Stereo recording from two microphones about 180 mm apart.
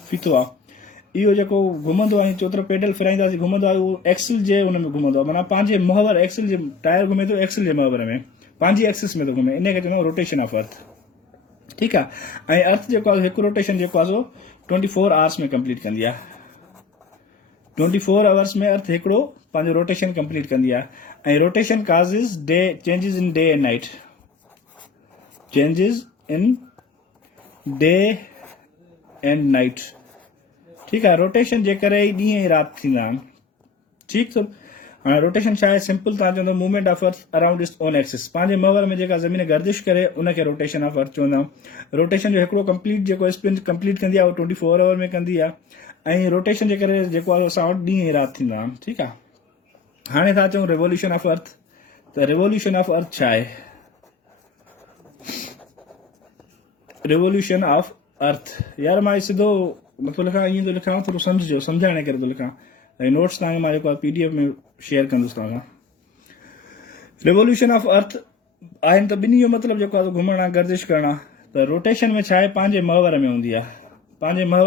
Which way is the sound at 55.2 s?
50° left (ahead or behind).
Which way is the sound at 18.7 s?
50° left (ahead or behind).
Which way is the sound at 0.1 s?
45° left (ahead or behind).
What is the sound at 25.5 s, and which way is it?
Speech, 50° left (ahead or behind).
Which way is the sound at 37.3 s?
50° left (ahead or behind).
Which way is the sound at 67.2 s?
50° left (ahead or behind).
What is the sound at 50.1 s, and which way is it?
A man's voice, 55° left (ahead or behind).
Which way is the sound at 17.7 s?
45° left (ahead or behind).